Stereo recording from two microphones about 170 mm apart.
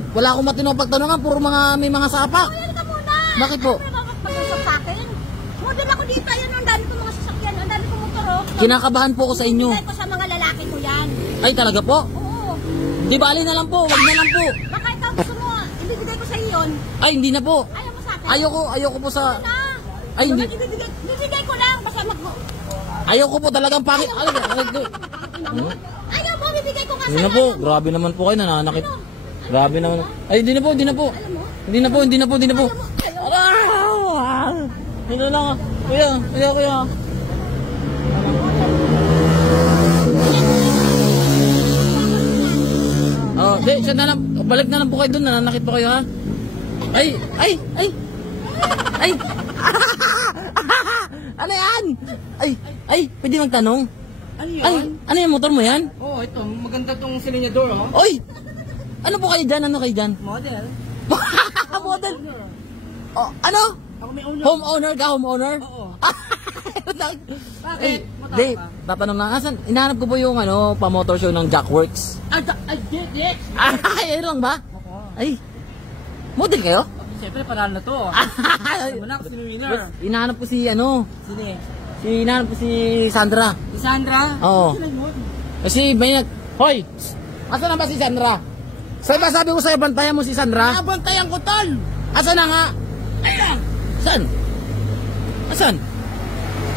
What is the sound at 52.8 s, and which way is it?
A woman's voice, 40° left (ahead or behind).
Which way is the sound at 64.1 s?
35° left (ahead or behind).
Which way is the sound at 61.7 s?
15° left (ahead or behind).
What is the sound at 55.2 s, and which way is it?
A woman's voice, 45° left (ahead or behind).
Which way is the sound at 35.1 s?
45° left (ahead or behind).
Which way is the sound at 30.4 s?
75° left (ahead or behind).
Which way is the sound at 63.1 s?
15° left (ahead or behind).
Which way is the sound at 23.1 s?
40° left (ahead or behind).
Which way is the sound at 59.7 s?
30° left (ahead or behind).